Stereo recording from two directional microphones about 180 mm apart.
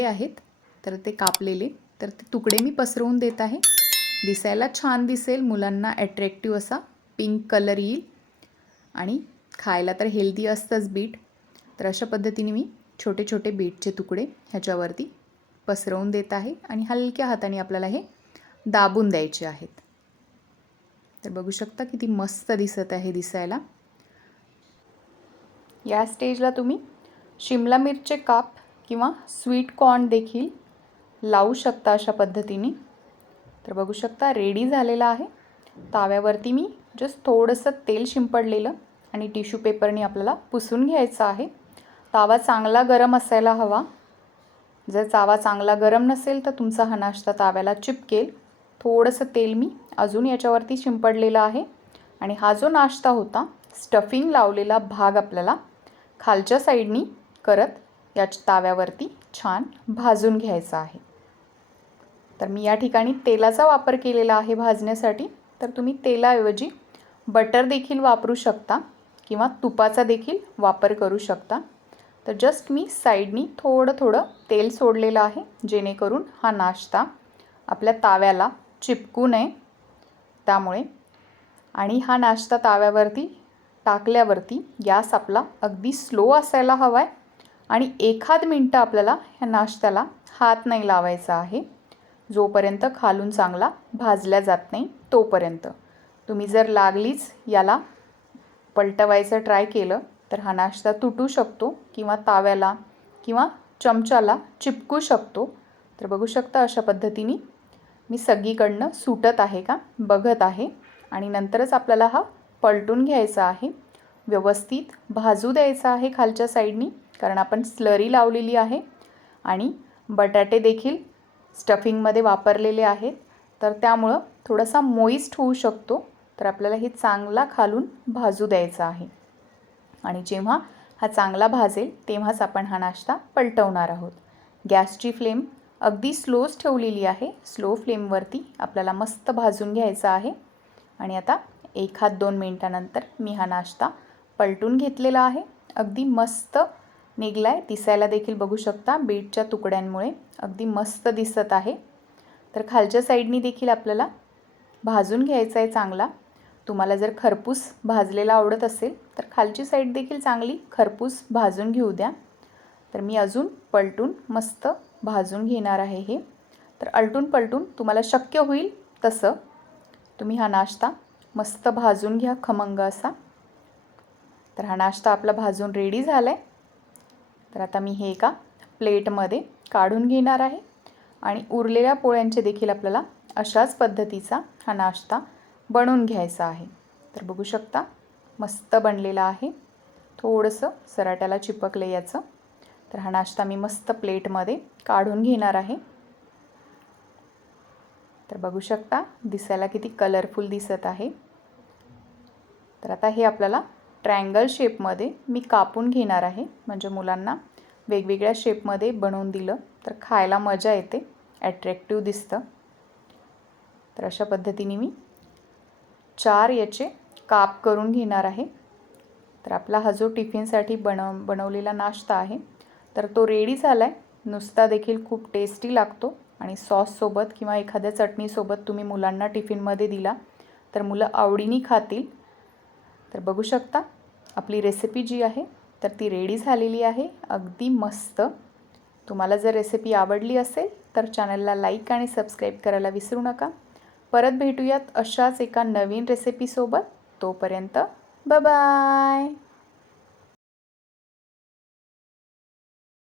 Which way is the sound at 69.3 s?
10° left (ahead or behind).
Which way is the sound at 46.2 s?
10° left (ahead or behind).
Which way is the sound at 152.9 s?
5° left (ahead or behind).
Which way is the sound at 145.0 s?
15° left (ahead or behind).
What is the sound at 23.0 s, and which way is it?
A woman's voice, 20° left (ahead or behind).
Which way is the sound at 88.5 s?
10° left (ahead or behind).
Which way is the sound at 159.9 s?
10° left (ahead or behind).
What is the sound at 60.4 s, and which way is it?
A woman's voice, 40° left (ahead or behind).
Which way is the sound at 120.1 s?
5° left (ahead or behind).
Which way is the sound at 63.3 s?
15° left (ahead or behind).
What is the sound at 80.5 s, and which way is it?
Speech, 10° left (ahead or behind).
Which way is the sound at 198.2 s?
10° left (ahead or behind).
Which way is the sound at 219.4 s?
10° left (ahead or behind).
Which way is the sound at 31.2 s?
10° left (ahead or behind).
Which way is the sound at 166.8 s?
10° left (ahead or behind).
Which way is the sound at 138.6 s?
10° left (ahead or behind).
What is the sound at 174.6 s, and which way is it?
Speech, 10° left (ahead or behind).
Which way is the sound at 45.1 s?
10° left (ahead or behind).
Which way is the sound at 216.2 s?
10° left (ahead or behind).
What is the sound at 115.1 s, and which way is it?
A woman's voice, 15° left (ahead or behind).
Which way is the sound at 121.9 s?
10° left (ahead or behind).